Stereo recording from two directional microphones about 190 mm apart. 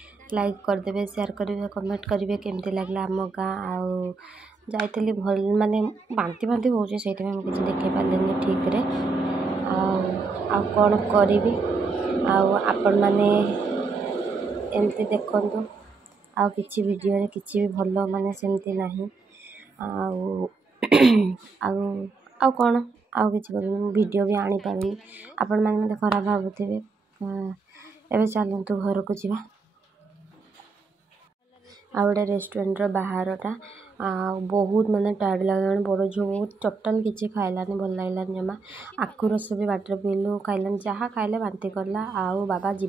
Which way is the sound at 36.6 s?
10° right (ahead or behind).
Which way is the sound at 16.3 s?
10° right (ahead or behind).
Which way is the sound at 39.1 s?
10° left (ahead or behind).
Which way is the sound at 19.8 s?
10° right (ahead or behind).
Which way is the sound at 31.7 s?
15° right (ahead or behind).